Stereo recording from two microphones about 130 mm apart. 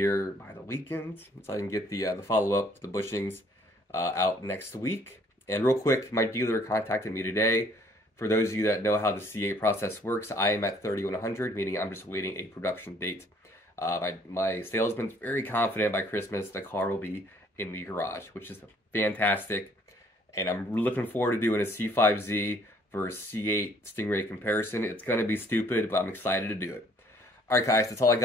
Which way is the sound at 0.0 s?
25° left (ahead or behind).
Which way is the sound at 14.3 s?
20° left (ahead or behind).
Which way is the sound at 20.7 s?
15° left (ahead or behind).